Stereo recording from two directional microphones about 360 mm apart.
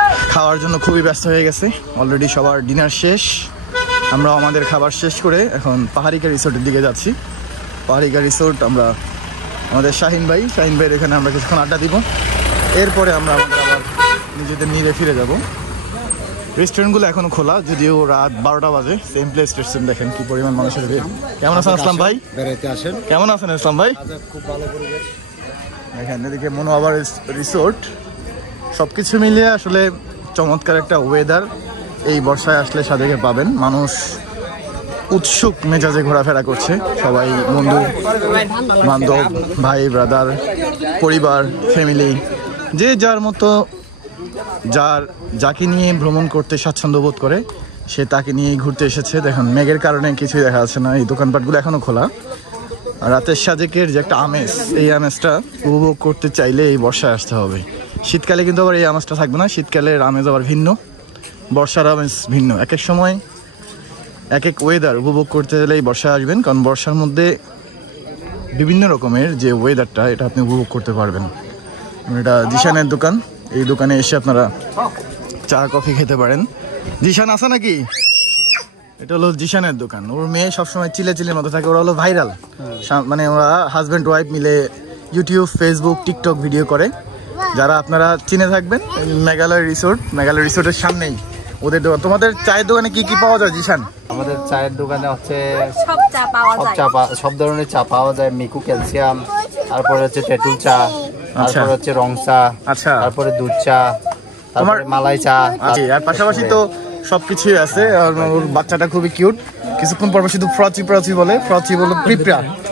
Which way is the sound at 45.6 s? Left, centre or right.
Centre.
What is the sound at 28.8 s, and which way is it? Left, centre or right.
Speech, centre.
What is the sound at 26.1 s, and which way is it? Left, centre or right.
Speech, centre.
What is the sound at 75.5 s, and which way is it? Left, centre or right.
Speech, right.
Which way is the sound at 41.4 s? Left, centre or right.
Right.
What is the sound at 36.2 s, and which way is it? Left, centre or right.
A man's voice, right.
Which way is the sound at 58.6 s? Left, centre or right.
Centre.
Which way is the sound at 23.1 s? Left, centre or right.
Centre.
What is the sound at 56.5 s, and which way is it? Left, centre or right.
Speech, centre.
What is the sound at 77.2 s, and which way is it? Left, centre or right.
A man's voice, right.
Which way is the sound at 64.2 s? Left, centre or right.
Right.